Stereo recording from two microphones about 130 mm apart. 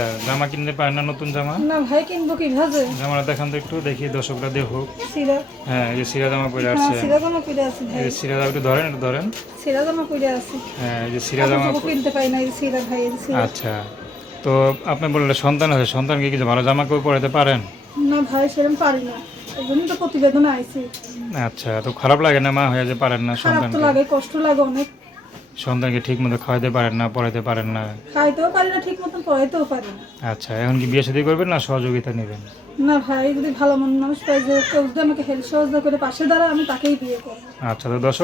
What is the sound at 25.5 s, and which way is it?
Speech, centre (ahead or behind).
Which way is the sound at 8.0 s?
10° left (ahead or behind).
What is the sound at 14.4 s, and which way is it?
Speech, 5° left (ahead or behind).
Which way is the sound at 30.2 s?
Centre (ahead or behind).